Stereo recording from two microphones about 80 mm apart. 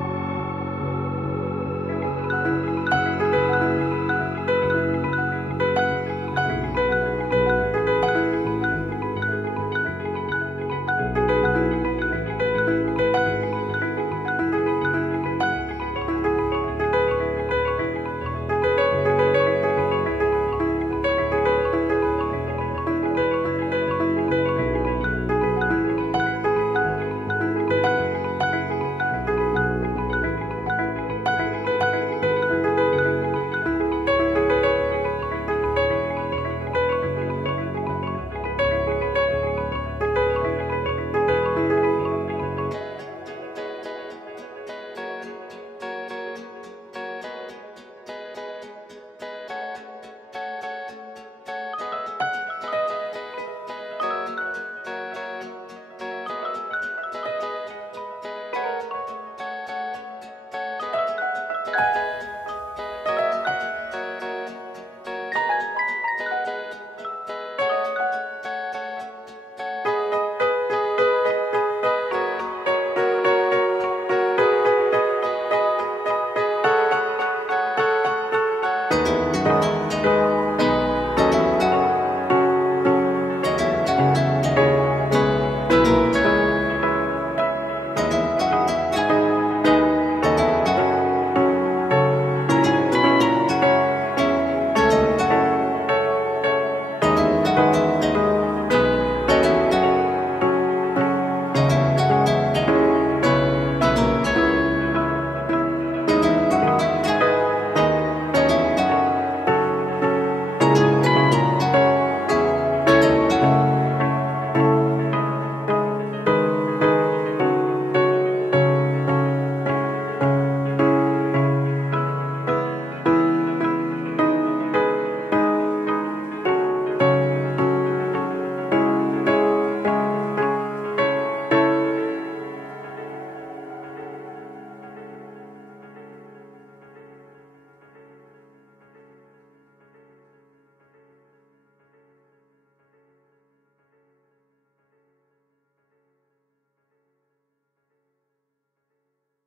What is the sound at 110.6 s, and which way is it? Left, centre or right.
Harp, centre.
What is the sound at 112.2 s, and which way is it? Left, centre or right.
Music, centre.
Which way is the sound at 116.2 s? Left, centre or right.
Centre.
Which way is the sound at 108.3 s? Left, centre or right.
Centre.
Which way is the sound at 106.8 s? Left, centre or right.
Centre.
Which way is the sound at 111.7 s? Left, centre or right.
Centre.